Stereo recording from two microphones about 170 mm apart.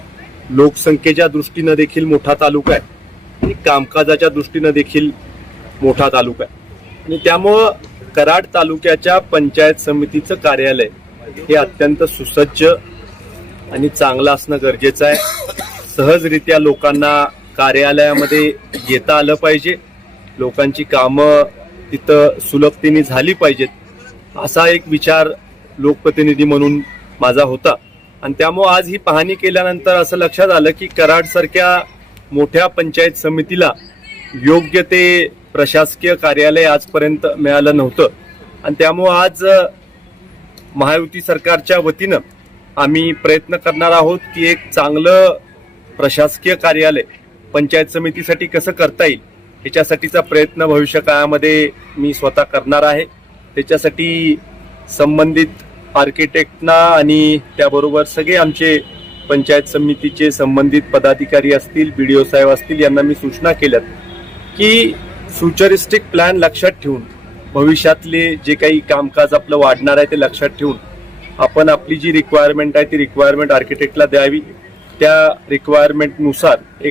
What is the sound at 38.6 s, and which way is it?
A man's voice, 5° right (ahead or behind).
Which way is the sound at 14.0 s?
10° right (ahead or behind).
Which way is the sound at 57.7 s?
10° right (ahead or behind).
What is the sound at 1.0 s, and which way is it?
Speech, 10° right (ahead or behind).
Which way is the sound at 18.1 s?
25° right (ahead or behind).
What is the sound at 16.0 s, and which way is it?
Speech, 5° right (ahead or behind).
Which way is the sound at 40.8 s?
10° right (ahead or behind).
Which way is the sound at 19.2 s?
5° right (ahead or behind).